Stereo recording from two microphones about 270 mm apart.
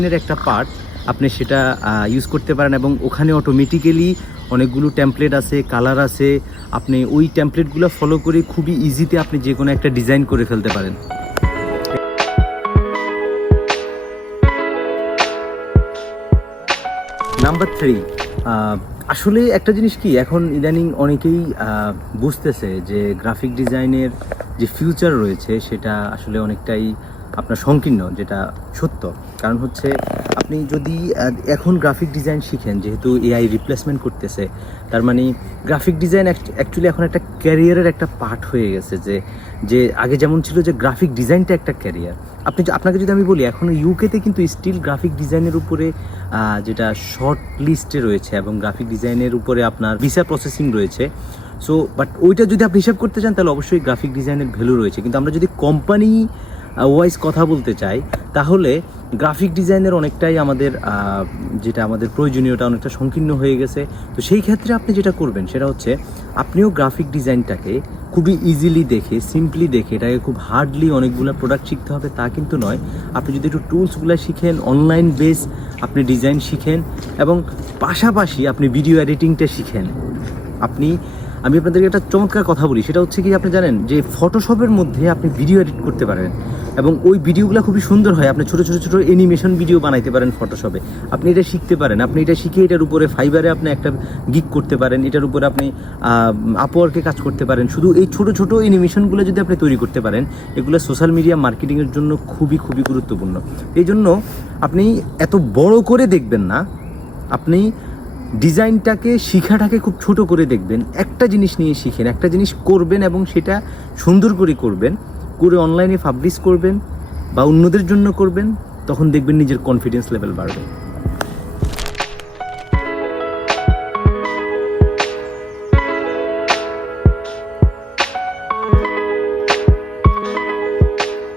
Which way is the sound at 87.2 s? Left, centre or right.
Centre.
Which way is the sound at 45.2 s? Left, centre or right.
Centre.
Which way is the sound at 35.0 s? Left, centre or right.
Centre.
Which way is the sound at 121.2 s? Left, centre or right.
Centre.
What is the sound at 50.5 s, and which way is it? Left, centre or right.
Speech, centre.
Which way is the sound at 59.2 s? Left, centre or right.
Centre.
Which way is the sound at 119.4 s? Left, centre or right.
Centre.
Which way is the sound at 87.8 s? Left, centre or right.
Centre.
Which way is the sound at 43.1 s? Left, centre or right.
Centre.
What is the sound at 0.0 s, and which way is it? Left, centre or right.
Speech, centre.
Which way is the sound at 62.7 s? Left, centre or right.
Centre.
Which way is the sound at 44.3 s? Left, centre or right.
Centre.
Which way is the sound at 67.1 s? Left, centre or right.
Right.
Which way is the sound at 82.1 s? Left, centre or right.
Centre.